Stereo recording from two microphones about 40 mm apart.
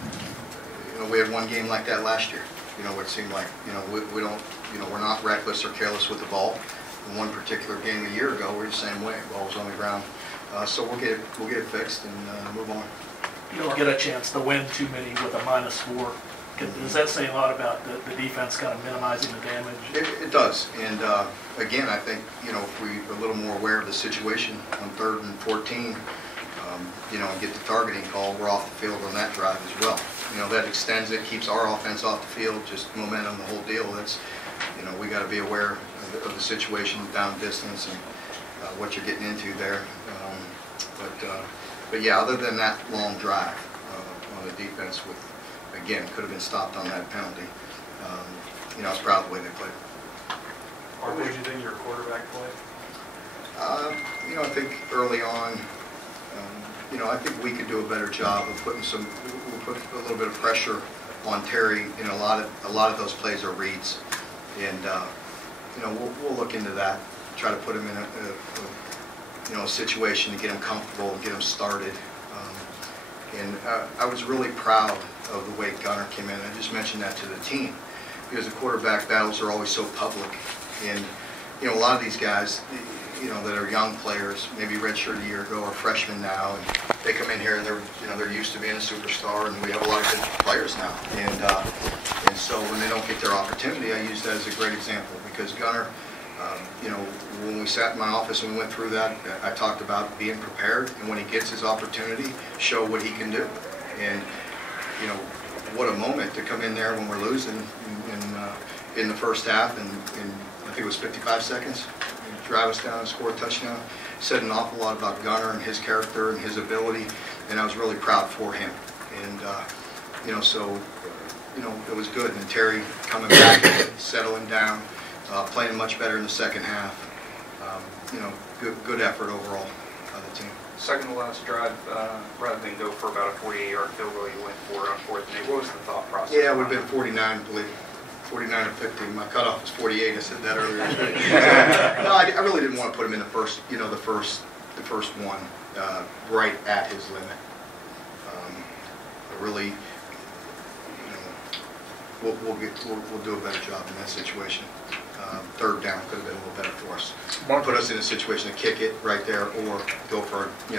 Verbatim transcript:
You know, we had one game like that last year. You know, where it seemed like, you know, we, we don't, you know, we're not reckless or careless with the ball. In one particular game a year ago, we were the same way. The ball was on the ground. Uh, so we'll get it, we'll get it fixed and uh, move on. You don't get a chance to win too many with a minus four. Does that say a lot about the, the defense kind of minimizing the damage? It, it does. And uh, again, I think, you know, if we're a little more aware of the situation on third and fourteen, um, you know, and get the targeting call, we're off the field on that drive as well. You know, that extends it, keeps our offense off the field, just momentum, the whole deal. That's, you know, we got to be aware of the, of the situation, down distance, and uh, what you're getting into there. Um, but, uh, but yeah, other than that long drive uh, on the defense with, again, could have been stopped on that penalty. Um, you know, I was proud of the way they played. Mark, what did you think of your quarterback play? Uh, you know, I think early on, um, you know, I think we could do a better job of putting some, we'll put a little bit of pressure on Terry. You know, a lot of a lot of those plays are reads, and uh, you know, we'll, we'll look into that. Try to put him in a, a, a you know a situation to get him comfortable, get him started. Um, and uh, I was really proud of the way Gunnar came in. I just mentioned that to the team because the quarterback battles are always so public, and you know a lot of these guys, you know, that are young players, maybe redshirt a year ago or freshmen now, and they come in here and they're you know they're used to being a superstar, and we have a lot of good players now, and uh, and so when they don't get their opportunity, I use that as a great example because Gunnar, um, you know, when we sat in my office and we went through that, I talked about being prepared, and when he gets his opportunity, show what he can do, and you know, what a moment to come in there when we're losing in, in, uh, in the first half, and in, I think it was fifty-five seconds, and drive us down and score a touchdown. Said an awful lot about Gunnar and his character and his ability, and I was really proud for him. And uh, you know, so you know, it was good. And Terry coming back, settling down, uh, playing much better in the second half. Um, you know, good, good effort overall by the team. Second to last drive, uh, rather than go for about a forty-eight yard field goal, you went for it on fourth and eight. What was the thought process? Yeah, it would have been forty-nine, I believe. forty-nine or fifty. My cutoff was forty-eight. I said that earlier. No, I, I really didn't want to put him in the first, you know, the first, the first one, uh, right at his limit. Um, really, you know, we'll, we'll get, we'll, we'll do a better job in that situation. Uh, third down could have been a little better for us. Put us in a situation to kick it right there, or go for, you know.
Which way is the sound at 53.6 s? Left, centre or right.
Centre.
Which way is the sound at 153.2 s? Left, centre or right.
Centre.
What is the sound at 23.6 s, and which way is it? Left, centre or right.
Speech, centre.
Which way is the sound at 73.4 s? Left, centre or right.
Centre.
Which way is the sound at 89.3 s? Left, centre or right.
Centre.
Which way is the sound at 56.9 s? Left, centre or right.
Centre.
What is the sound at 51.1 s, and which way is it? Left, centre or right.
Speech, centre.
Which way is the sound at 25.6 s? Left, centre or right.
Centre.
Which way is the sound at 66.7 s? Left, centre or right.
Centre.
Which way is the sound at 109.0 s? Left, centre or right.
Centre.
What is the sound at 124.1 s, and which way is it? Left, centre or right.
A man's voice, centre.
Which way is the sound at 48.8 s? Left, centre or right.
Centre.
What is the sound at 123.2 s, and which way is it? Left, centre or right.
Speech, right.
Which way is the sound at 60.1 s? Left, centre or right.
Centre.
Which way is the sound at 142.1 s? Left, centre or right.
Centre.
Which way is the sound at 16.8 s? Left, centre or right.
Left.